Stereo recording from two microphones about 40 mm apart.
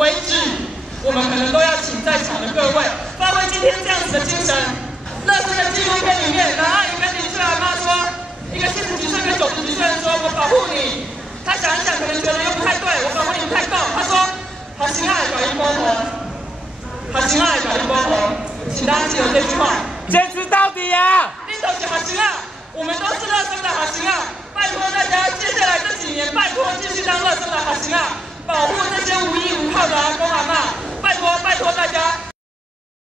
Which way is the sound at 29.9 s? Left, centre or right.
Centre.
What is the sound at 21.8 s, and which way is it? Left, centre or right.
A man's voice, centre.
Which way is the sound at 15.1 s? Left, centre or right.
Centre.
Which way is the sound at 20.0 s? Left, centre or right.
Left.